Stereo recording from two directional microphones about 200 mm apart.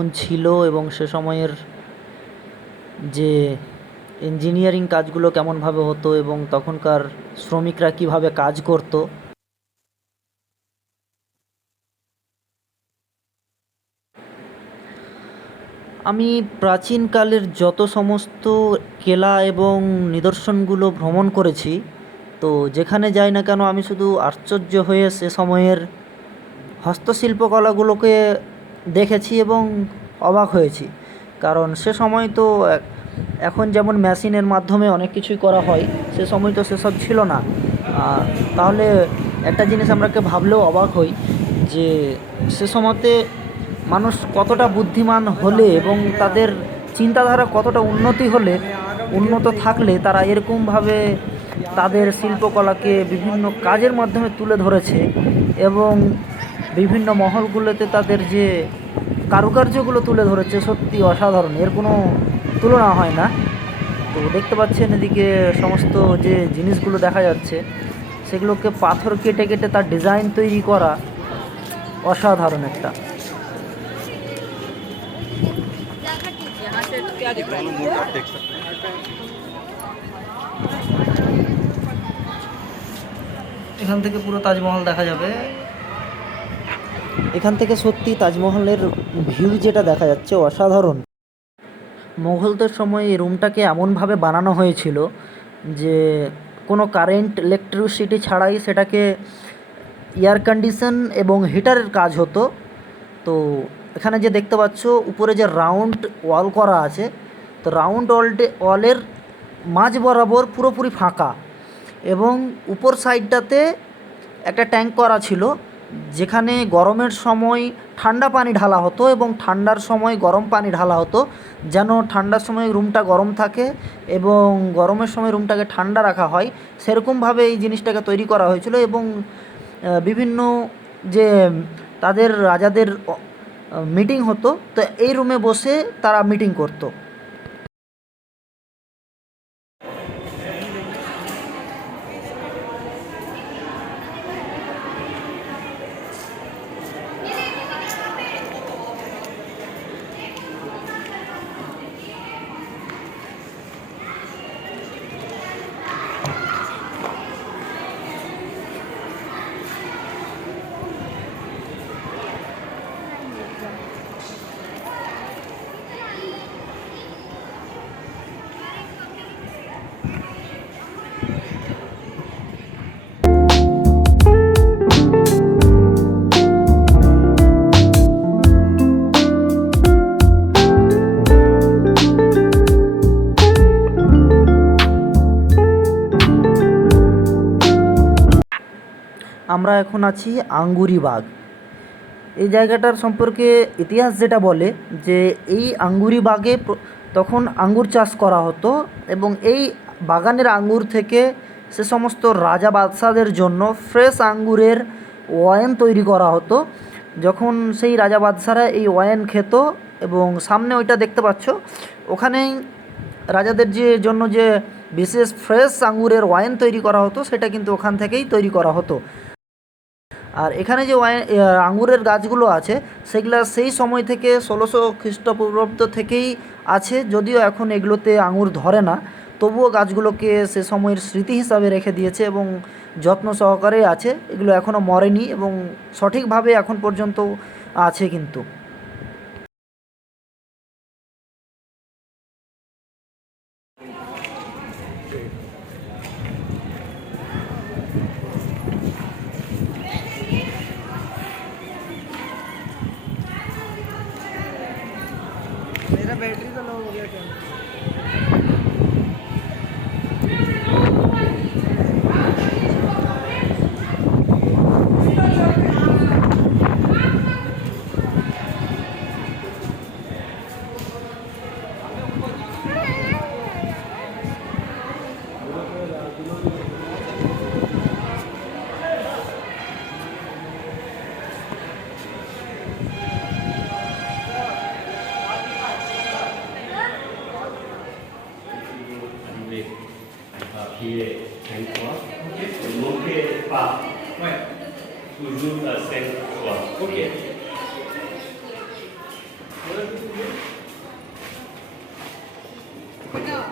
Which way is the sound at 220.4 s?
Centre (ahead or behind).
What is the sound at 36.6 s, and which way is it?
Speech, 10° right (ahead or behind).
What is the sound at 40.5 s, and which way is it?
Speech, 30° right (ahead or behind).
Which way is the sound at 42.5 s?
20° right (ahead or behind).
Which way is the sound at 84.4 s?
5° left (ahead or behind).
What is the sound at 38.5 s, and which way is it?
Speech, 15° right (ahead or behind).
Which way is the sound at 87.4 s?
20° right (ahead or behind).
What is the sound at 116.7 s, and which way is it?
Speech, centre (ahead or behind).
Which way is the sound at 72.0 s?
5° right (ahead or behind).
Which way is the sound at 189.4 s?
15° right (ahead or behind).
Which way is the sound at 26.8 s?
15° right (ahead or behind).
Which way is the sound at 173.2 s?
Centre (ahead or behind).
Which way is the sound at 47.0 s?
10° right (ahead or behind).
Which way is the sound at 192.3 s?
10° right (ahead or behind).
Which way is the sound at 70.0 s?
5° right (ahead or behind).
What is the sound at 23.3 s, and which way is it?
Speech, 15° right (ahead or behind).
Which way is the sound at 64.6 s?
5° right (ahead or behind).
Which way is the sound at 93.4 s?
10° right (ahead or behind).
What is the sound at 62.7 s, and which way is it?
A man's voice, 10° right (ahead or behind).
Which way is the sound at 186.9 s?
Centre (ahead or behind).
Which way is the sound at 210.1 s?
5° right (ahead or behind).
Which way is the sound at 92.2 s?
10° right (ahead or behind).